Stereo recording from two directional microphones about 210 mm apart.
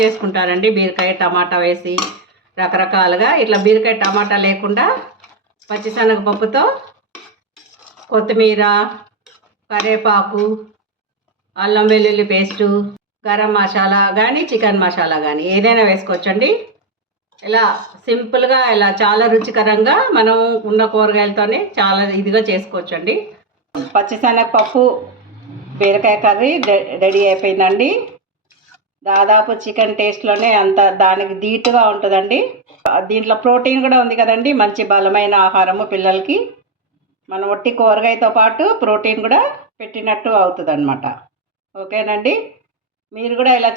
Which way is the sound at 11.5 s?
55° right (ahead or behind).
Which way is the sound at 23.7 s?
35° right (ahead or behind).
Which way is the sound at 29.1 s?
35° right (ahead or behind).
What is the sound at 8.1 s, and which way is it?
A woman's voice, 55° right (ahead or behind).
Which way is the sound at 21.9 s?
55° right (ahead or behind).